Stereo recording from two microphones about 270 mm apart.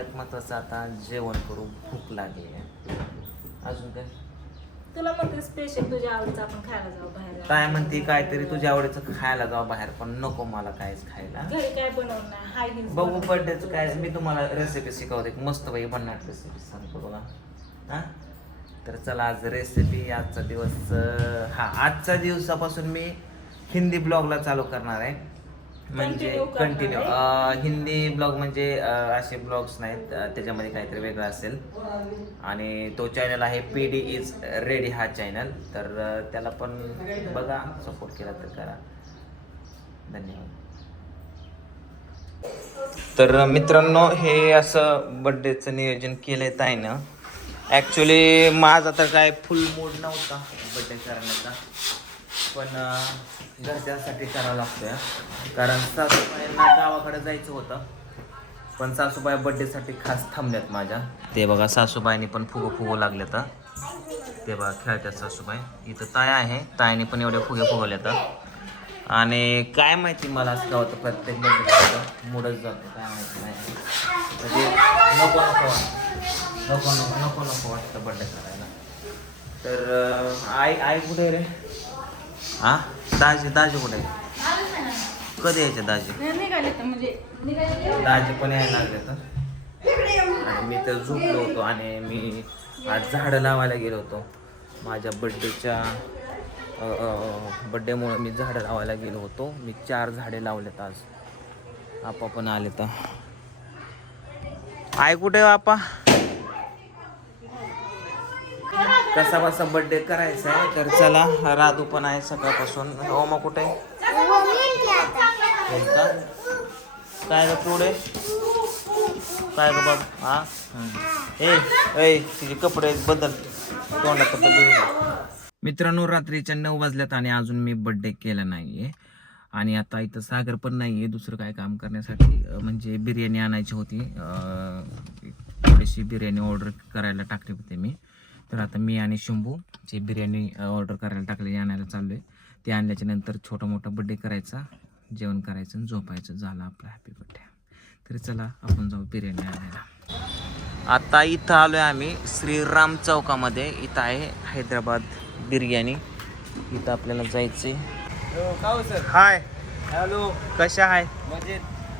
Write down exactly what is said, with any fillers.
महत्वाचं आता जेवण करू, भूक लागली आहे. अजून काय तुला म्हणते स्पेशल तुझ्या आवडीचं आपण खायला जाऊ बाहेर. काय म्हणते काहीतरी तुझ्या आवडीचं खायला जाऊ बाहेर, पण नको मला काहीच खायला. घरी काय बनवलं नाही हाय हेच बघू. बर्थडेचं काय मी तुम्हाला रेसिपी शिकवते, मस्त बाई बनणार रेसिपी सांगतो तुला. हा तर चला आज रेसिपी. आजचा दिवस हा आजच्या दिवसापासून मी हिंदी ब्लॉगला चालू करणार आहे. म्हणजे कंटिन्यू हिंदी ब्लॉग म्हणजे असे ब्लॉग्स नाहीत, त्याच्यामध्ये काहीतरी वेगळं असेल. आणि तो चॅनल आहे पी डी इज रेडी हा चॅनल. तर त्याला पण बघा, सपोर्ट केला तर करा. धन्यवाद. तर मित्रांनो हे असं बड्डेचं नियोजन केलं आहे ताईनं. ॲक्च्युली माझा तर काय फुल मूड नव्हता बड्डे करण्याचा, पण घरच्यांसाठी करावं लागतोय. कारण सासूबाईंना गावाकडे जायचं होतं, पण सासूबाई बड्डेसाठी खास थांबल्यात माझ्या. ते बघा सासूबाईंनी पण फुगं फुगू लागले तर ते बघा खेळतात सासूबाई. इथं ताय आहे, ताईने पण एवढे फुगे फुगवले तर. आणि काय माहिती मला असं होतं प्रत्येक बड्डे मूडच जातो, काय माहिती नाही. म्हणजे नको नको नको नको नको नको वाटतं बड्डे करायला. तर आई आई कुठे रे? हा दाजी दाजी कुठे? कधी यायचे दाजी? दाजी पण यायला लागले तर. आणि मी तर झोपलो होतो आणि मी आज झाडं लावायला गेलो होतो. माझ्या बड्डेच्या बड्डेमुळे मी झाडं लावायला गेलो होतो. मी चार झाडे लावलेत आज. आपा पण आले तर. आई कुठे आपा? कसा बसा बड्डे करायचा आहे. तर चला राधू पण आहे सकाळपासून. ओमा कुठे आहे? काय ग पुढे काय ग बाबा? हा ए ए तिचे कपडे बदल तोंडात बदल. मित्रांनो रात्रीच्या नऊ वाजल्यात आणि अजून मी बड्डे केला नाहीये. आणि आता इथं सागर पण नाहीये दुसरं काय काम करण्यासाठी. म्हणजे बिर्याणी आणायची होती, थोडीशी बिर्याणी ऑर्डर करायला टाकली होती मी. तर आता मी आणि शंभू जे बिर्याणी ऑर्डर करायला टाकले आणायला चाललो आहे. ते आणल्याच्या नंतर छोटा मोठा बड्डे करायचा, जेवण करायचं आणि झोपायचं. झालं आपला हॅपी बड्डे. तरी चला आपण जाऊ बिर्याणी आणायला. आता इथं आलो आहे आम्ही श्रीराम चौकामध्ये. इथं आहे हैदराबाद बिर्याणी. इथं आपल्याला जायचं आहे. हाय हॅलो कशा आहे? मजेत.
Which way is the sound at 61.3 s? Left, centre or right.
Left.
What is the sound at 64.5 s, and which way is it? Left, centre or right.
Speech, centre.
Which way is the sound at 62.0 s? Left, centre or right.
Centre.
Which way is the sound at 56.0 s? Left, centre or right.
Centre.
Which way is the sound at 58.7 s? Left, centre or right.
Centre.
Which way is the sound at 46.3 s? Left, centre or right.
Centre.